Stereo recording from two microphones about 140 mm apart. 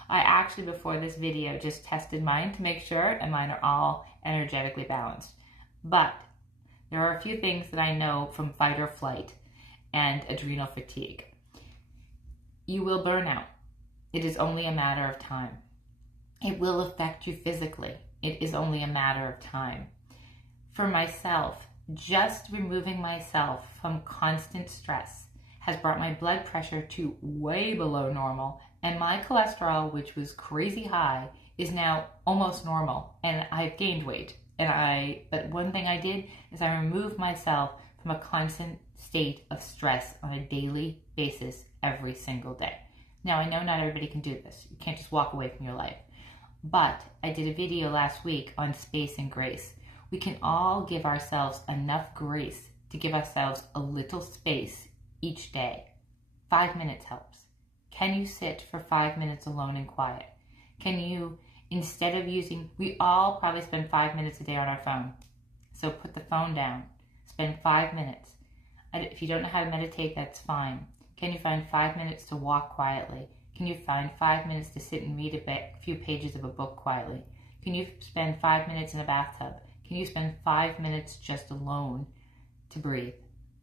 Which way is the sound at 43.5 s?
50° left (ahead or behind).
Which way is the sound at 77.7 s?
45° left (ahead or behind).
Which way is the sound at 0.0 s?
40° left (ahead or behind).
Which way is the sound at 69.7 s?
45° left (ahead or behind).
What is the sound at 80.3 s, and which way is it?
A woman's voice, 45° left (ahead or behind).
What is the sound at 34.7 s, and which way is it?
Speech, 50° left (ahead or behind).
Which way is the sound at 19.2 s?
40° left (ahead or behind).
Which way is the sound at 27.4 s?
30° left (ahead or behind).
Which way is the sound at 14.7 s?
40° left (ahead or behind).